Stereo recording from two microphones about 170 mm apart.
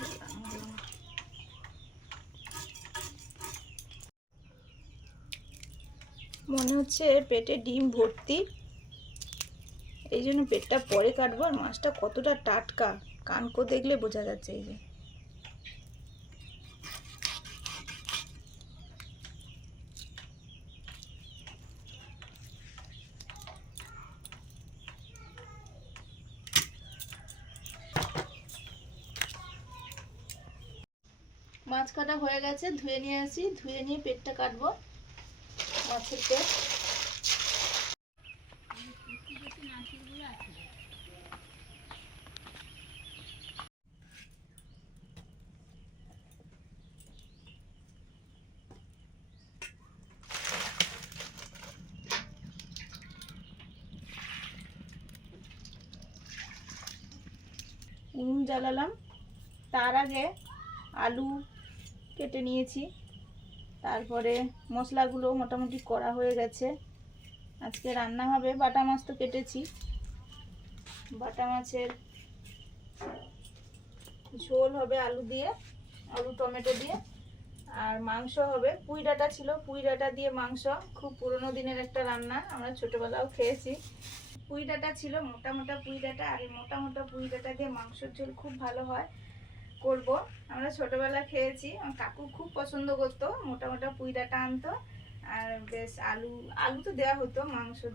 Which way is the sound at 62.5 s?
10° left (ahead or behind).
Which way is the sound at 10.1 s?
35° left (ahead or behind).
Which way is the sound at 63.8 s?
5° right (ahead or behind).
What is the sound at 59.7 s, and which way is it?
A woman's voice, 20° right (ahead or behind).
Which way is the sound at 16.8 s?
Centre (ahead or behind).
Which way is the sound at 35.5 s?
25° left (ahead or behind).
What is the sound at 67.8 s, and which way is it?
Speech, 5° left (ahead or behind).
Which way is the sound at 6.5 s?
25° left (ahead or behind).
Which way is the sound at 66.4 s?
10° left (ahead or behind).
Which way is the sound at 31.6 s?
40° left (ahead or behind).